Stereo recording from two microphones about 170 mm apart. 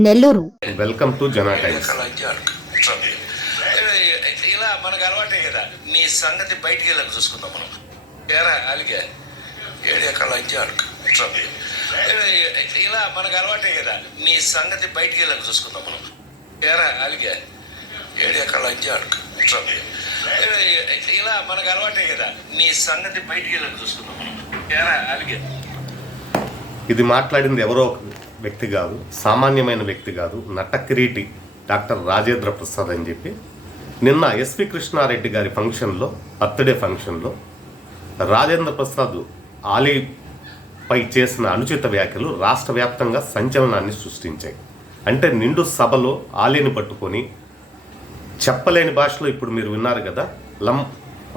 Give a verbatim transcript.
Nellore. Welcome to జనా times. ఇలా మనకు అలవాటే కదా, నీ సంగతి బయటికి వెళ్ళాక చూసుకుందాం మనం. ఏరా అలిగా ఏడెక్కడ ఇలా మనకు అలవాటే కదా, నీ సంగతి బయటికి వెళ్ళాక చూసుకుందాం మనం. ఏరా అలిగా ఏడెక్కడ ఇలా మనకు అలవాటే కదా, నీ సంగతి బయటికి వెళ్ళాక చూసుకుందాం మనం. ఏరా అలిగా. ఇది మాట్లాడింది ఎవరో వ్యక్తి కాదు, సామాన్యమైన వ్యక్తి కాదు, నటకిరీటి డాక్టర్ రాజేంద్ర ప్రసాద్ అని చెప్పి నిన్న ఎస్వి కృష్ణారెడ్డి గారి ఫంక్షన్లో, బర్త్డే ఫంక్షన్లో రాజేంద్ర ప్రసాద్ ఆలీపై చేసిన అనుచిత వ్యాఖ్యలు రాష్ట్ర వ్యాప్తంగా సంచలనాన్ని సృష్టించాయి. అంటే నిండు సభలో ఆలీని పట్టుకొని చెప్పలేని భాషలో ఇప్పుడు మీరు విన్నారు కదా, లం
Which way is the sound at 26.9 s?
5° left (ahead or behind).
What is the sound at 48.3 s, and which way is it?
Speech, 5° left (ahead or behind).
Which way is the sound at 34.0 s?
5° left (ahead or behind).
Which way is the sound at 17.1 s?
25° left (ahead or behind).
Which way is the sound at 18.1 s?
25° left (ahead or behind).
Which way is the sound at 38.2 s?
5° left (ahead or behind).